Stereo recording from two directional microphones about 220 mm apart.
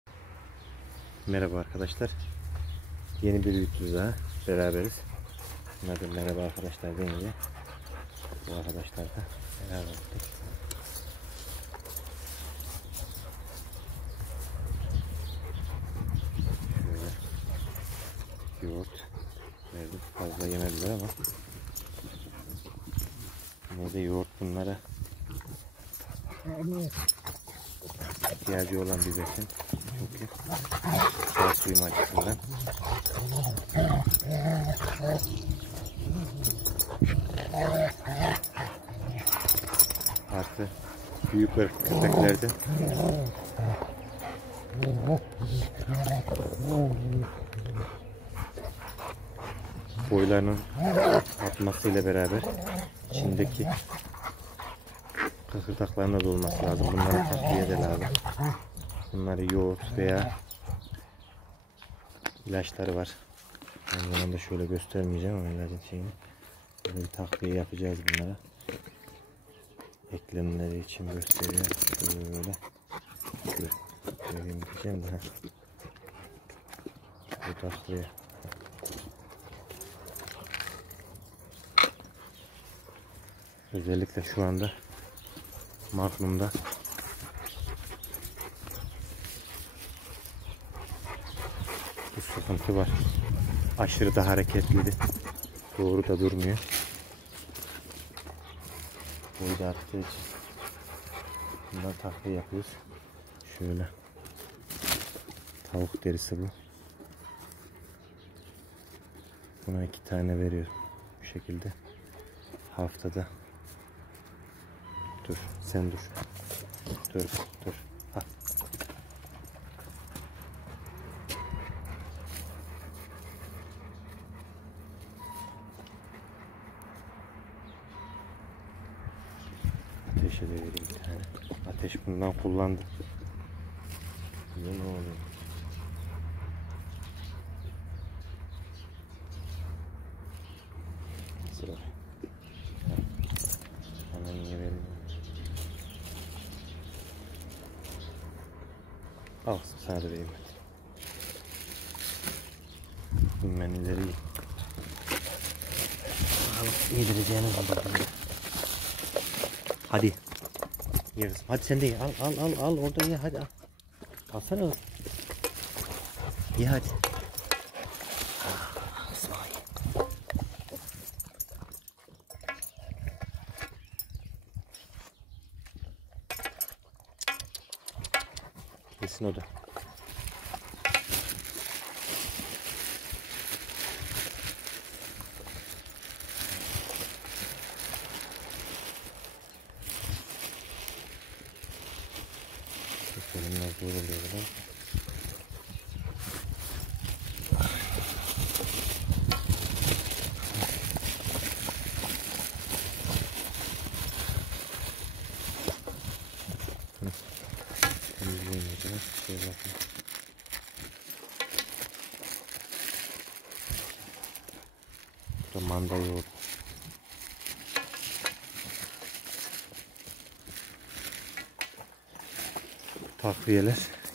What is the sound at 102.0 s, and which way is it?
Speech, 15° right (ahead or behind).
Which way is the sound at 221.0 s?
50° right (ahead or behind).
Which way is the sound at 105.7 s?
10° right (ahead or behind).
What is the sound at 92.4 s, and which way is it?
Speech, 10° right (ahead or behind).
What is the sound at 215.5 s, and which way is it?
Speech, 5° right (ahead or behind).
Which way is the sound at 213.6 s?
40° right (ahead or behind).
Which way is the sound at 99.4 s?
40° right (ahead or behind).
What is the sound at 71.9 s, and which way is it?
Speech, 20° right (ahead or behind).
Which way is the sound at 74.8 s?
10° right (ahead or behind).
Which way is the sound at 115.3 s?
15° right (ahead or behind).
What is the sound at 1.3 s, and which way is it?
Speech, 5° right (ahead or behind).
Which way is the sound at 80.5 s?
40° left (ahead or behind).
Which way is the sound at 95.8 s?
15° right (ahead or behind).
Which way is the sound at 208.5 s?
55° right (ahead or behind).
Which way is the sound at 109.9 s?
5° right (ahead or behind).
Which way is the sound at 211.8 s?
45° right (ahead or behind).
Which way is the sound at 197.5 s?
30° right (ahead or behind).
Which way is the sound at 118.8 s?
10° right (ahead or behind).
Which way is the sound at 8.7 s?
10° right (ahead or behind).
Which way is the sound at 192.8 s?
35° right (ahead or behind).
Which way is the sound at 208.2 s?
55° right (ahead or behind).